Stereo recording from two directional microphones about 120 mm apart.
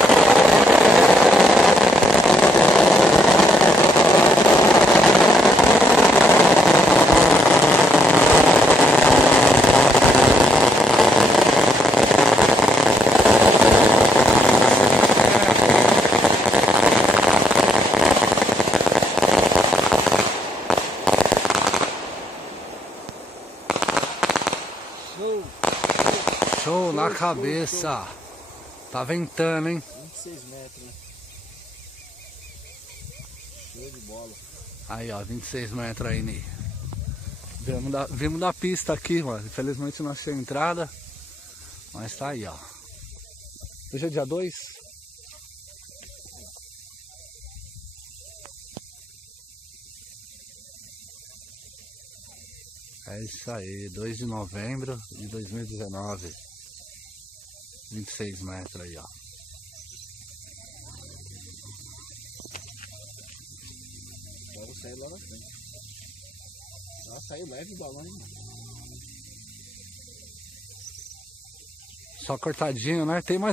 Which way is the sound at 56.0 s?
Centre (ahead or behind).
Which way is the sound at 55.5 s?
20° left (ahead or behind).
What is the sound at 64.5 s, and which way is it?
Speech, 90° left.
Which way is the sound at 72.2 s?
5° left (ahead or behind).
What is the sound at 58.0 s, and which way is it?
Speech, 5° left (ahead or behind).